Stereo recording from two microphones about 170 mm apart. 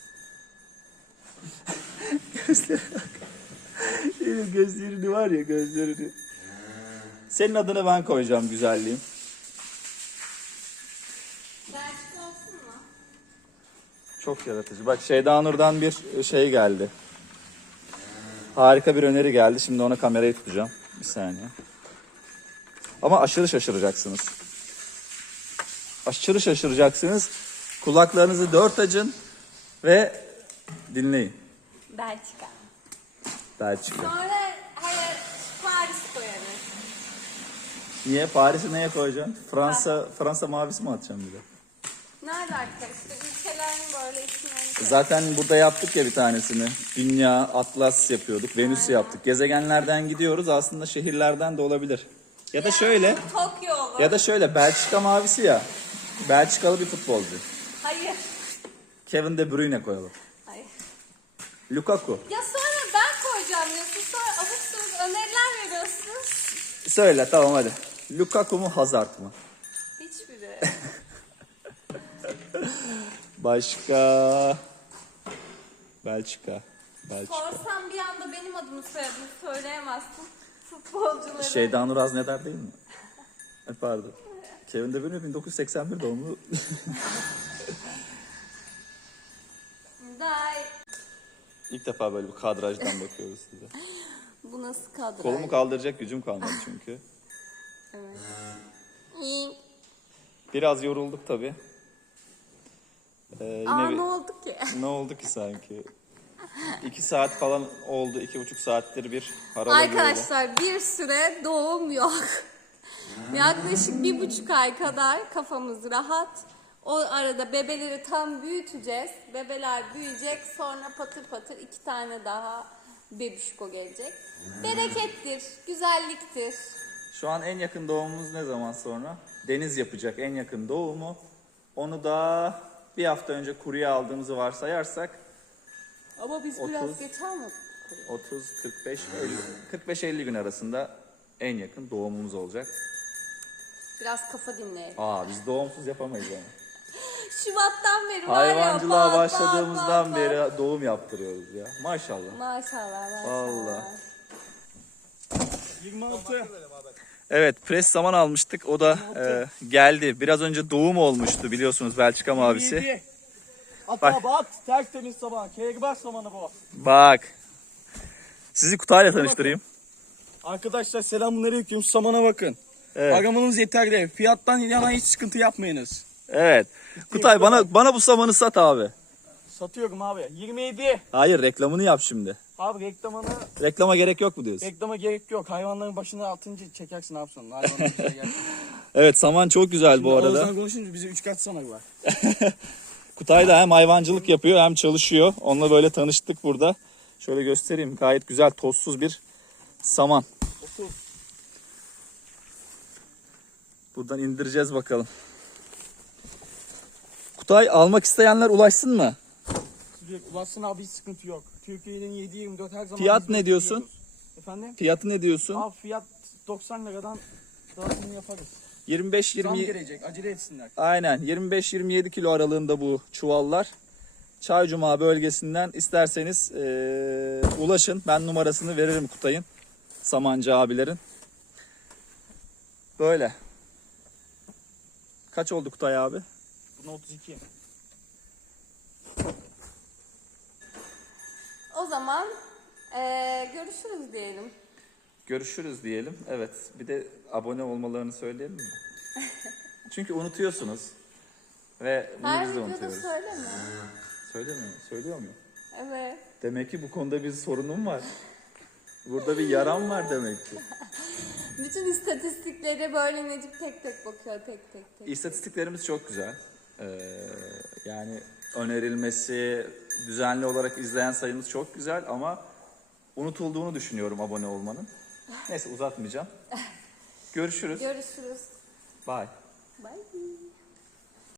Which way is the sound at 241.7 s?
20° right (ahead or behind).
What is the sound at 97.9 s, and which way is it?
A woman's voice, 20° right (ahead or behind).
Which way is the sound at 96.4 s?
20° right (ahead or behind).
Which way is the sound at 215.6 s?
10° right (ahead or behind).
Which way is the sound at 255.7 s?
25° right (ahead or behind).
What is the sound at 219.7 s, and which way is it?
A man's voice, 75° right (ahead or behind).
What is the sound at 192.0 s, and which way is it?
A man's voice, 35° right (ahead or behind).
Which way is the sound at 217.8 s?
70° left (ahead or behind).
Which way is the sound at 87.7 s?
30° right (ahead or behind).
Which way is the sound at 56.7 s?
35° right (ahead or behind).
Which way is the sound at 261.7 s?
25° right (ahead or behind).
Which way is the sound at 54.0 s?
25° right (ahead or behind).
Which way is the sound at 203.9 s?
20° right (ahead or behind).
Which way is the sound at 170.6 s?
10° right (ahead or behind).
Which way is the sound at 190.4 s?
85° right.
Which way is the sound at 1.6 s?
10° right (ahead or behind).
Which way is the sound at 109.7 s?
25° right (ahead or behind).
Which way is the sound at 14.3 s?
5° left (ahead or behind).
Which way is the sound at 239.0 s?
45° left (ahead or behind).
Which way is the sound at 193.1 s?
40° right (ahead or behind).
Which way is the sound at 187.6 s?
35° right (ahead or behind).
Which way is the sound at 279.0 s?
10° right (ahead or behind).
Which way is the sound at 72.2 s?
25° right (ahead or behind).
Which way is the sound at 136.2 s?
25° right (ahead or behind).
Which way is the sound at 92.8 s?
20° right (ahead or behind).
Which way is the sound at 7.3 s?
10° right (ahead or behind).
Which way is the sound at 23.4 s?
10° right (ahead or behind).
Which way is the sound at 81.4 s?
20° right (ahead or behind).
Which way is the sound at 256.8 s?
25° right (ahead or behind).